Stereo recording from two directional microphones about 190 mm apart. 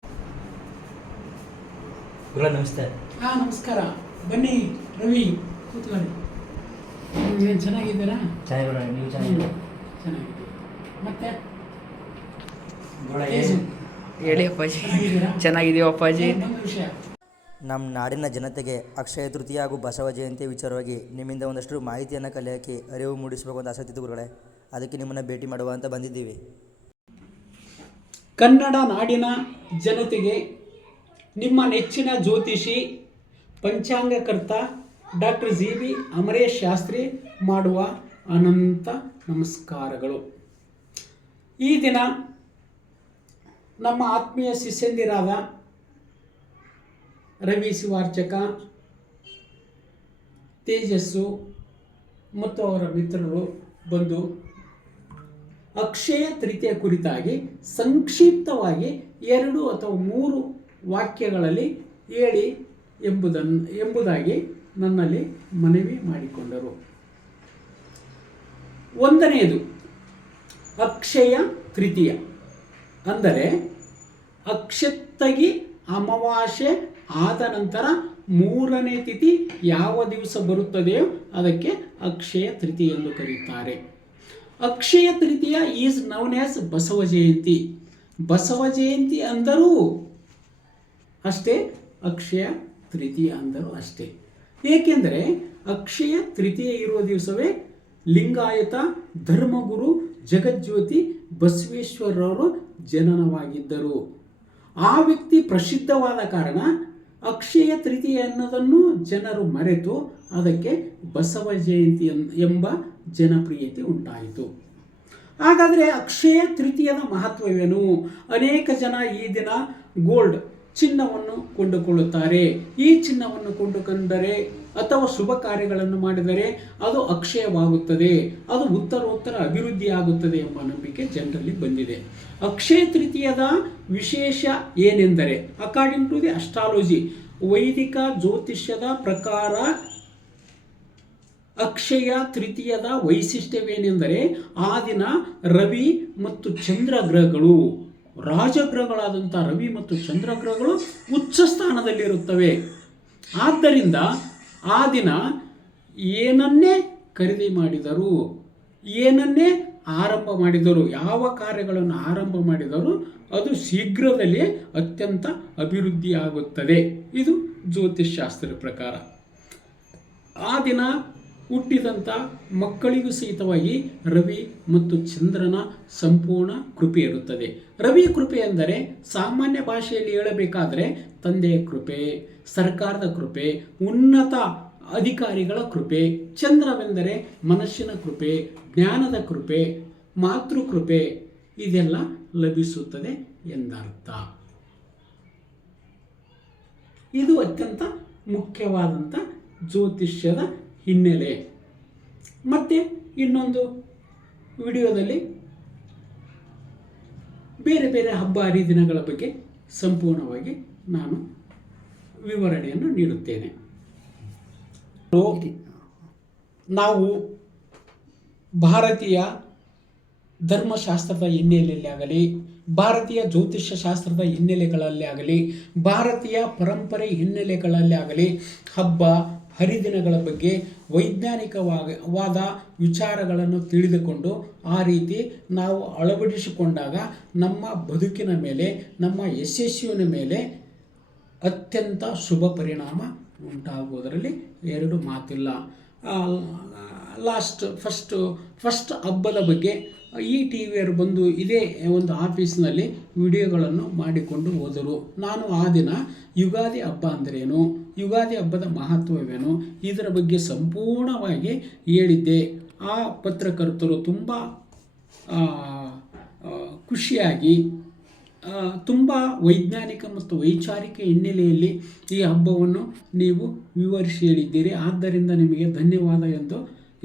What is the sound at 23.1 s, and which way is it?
A man's voice, 10° left (ahead or behind).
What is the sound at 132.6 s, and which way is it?
Speech, 5° left (ahead or behind).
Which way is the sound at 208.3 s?
10° left (ahead or behind).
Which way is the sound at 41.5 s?
5° left (ahead or behind).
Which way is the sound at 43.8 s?
5° left (ahead or behind).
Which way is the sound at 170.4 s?
5° left (ahead or behind).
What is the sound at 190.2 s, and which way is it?
Speech, 10° left (ahead or behind).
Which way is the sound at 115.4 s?
10° left (ahead or behind).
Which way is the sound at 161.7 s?
5° left (ahead or behind).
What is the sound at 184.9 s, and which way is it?
Speech, 5° left (ahead or behind).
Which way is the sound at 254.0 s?
Centre (ahead or behind).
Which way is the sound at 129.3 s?
10° left (ahead or behind).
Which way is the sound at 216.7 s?
Centre (ahead or behind).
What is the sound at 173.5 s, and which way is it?
Speech, 5° left (ahead or behind).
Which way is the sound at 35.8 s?
5° left (ahead or behind).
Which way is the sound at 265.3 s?
5° left (ahead or behind).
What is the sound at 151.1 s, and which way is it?
Speech, centre (ahead or behind).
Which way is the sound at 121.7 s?
10° left (ahead or behind).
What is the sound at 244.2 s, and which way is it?
A man's voice, 10° left (ahead or behind).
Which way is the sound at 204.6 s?
5° left (ahead or behind).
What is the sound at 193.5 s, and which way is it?
Speech, 5° left (ahead or behind).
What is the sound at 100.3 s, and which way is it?
Speech, 10° left (ahead or behind).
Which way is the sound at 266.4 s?
5° left (ahead or behind).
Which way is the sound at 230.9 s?
5° left (ahead or behind).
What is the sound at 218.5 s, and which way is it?
Speech, centre (ahead or behind).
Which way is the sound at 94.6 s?
15° left (ahead or behind).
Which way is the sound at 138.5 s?
5° left (ahead or behind).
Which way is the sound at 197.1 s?
10° left (ahead or behind).